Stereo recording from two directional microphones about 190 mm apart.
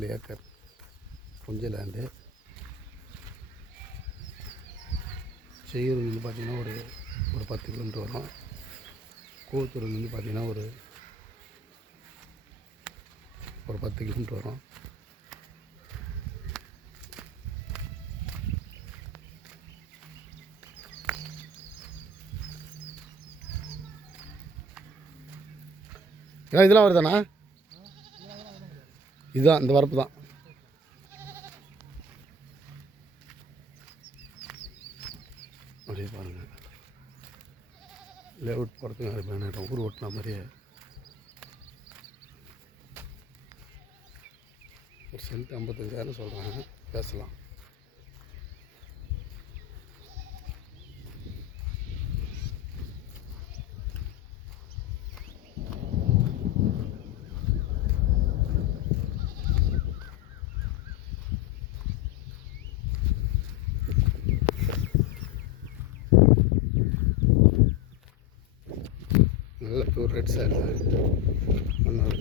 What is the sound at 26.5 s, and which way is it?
Speech, 10° left (ahead or behind).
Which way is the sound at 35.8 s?
Centre (ahead or behind).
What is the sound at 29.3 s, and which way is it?
A man's voice, 5° left (ahead or behind).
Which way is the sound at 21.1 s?
Centre (ahead or behind).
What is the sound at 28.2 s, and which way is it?
Goat, 30° right (ahead or behind).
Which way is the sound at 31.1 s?
10° right (ahead or behind).